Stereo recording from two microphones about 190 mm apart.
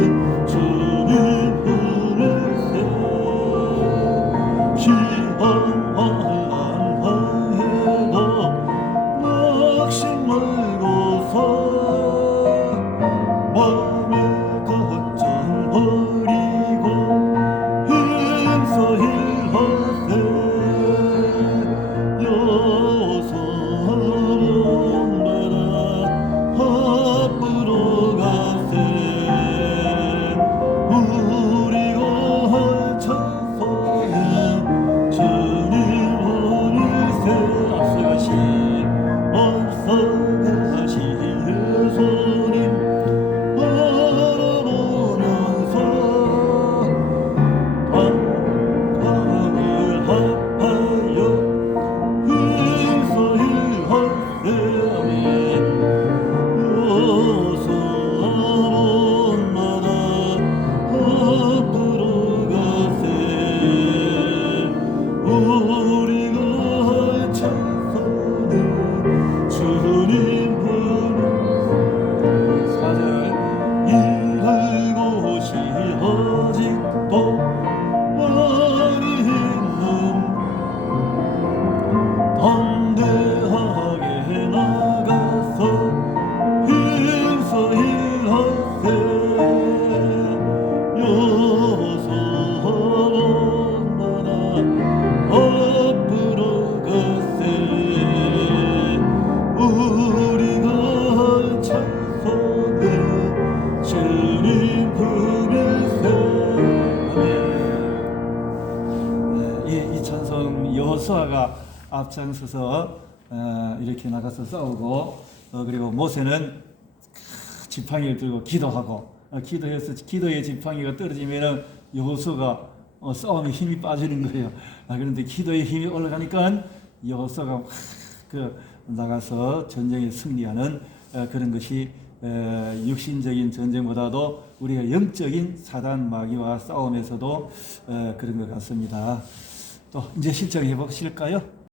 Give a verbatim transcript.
주를 부르세 시험하란 하에도 낙심 말고서 마음의 걱정 버리고 힘써 일하세 여호수아 먼 바다 앞으로 가세 우리가 헐쳐서야 주를 부르세 앞서가시 앞서가시 예수님 바라보면서 단단을 합하여 힘써 일하세 아멘 여호수아 먼 바다 앞으로 가세 우리가 헐쳐서는 주님 부르세 사절 이를 곳이 아직도 많이 있는 담대하게 나가서 힘써 일하세 여호수아 먼 바다 앞으로 가세 우리가 헐쳐서는 주님 부르세 아멘. 이, 이 찬송 여호수아가 앞장서서 어, 이렇게 나가서 싸우고 어, 그리고 모세는 지팡이를 들고 기도하고 어, 기도해서 기도의 지팡이가 떨어지면은 여호수아가 어, 싸움에 힘이 빠지는 거예요. 아, 그런데 기도의 힘이 올라가니까 여호수아가 그 나가서 전쟁에 승리하는 어, 그런 것이 어, 육신적인 전쟁보다도 우리가 영적인 사단 마귀와 싸움에서도 어, 그런 것 같습니다. 또 이제 실천해 보실까요?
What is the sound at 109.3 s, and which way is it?
Music, 30° left (ahead or behind).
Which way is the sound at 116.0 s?
30° left (ahead or behind).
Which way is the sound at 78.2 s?
30° left (ahead or behind).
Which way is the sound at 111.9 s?
30° left (ahead or behind).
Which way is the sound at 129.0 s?
30° left (ahead or behind).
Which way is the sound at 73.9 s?
30° left (ahead or behind).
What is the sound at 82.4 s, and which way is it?
Music, 30° left (ahead or behind).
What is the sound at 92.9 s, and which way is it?
Music, 30° left (ahead or behind).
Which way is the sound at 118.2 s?
35° left (ahead or behind).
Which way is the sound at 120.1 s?
35° left (ahead or behind).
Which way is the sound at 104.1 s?
30° left (ahead or behind).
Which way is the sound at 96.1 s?
30° left (ahead or behind).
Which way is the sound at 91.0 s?
30° left (ahead or behind).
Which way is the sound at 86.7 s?
30° left (ahead or behind).